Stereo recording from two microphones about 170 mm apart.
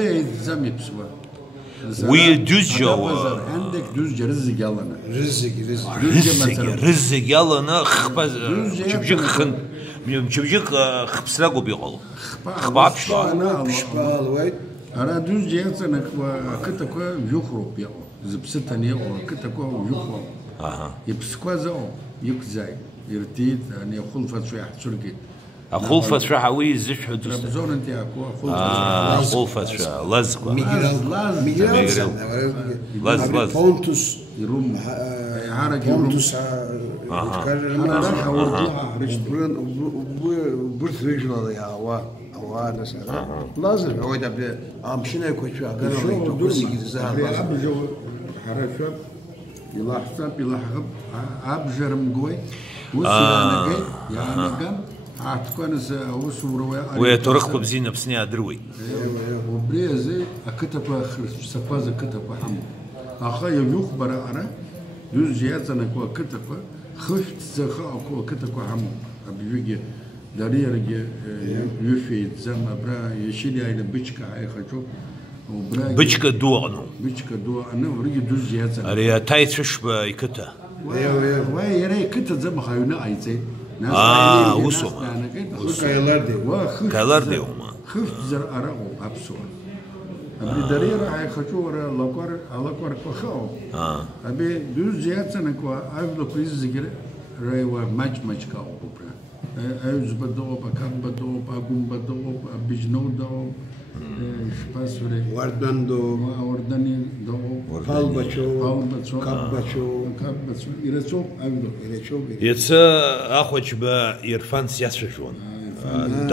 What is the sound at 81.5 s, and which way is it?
Speech, 5° left (ahead or behind).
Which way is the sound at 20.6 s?
5° left (ahead or behind).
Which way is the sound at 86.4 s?
5° left (ahead or behind).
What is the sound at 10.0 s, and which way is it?
A man's voice, 15° right (ahead or behind).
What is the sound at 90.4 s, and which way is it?
A man's voice, 5° left (ahead or behind).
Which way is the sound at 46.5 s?
Centre (ahead or behind).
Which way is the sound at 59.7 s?
5° left (ahead or behind).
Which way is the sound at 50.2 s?
Centre (ahead or behind).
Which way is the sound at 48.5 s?
50° left (ahead or behind).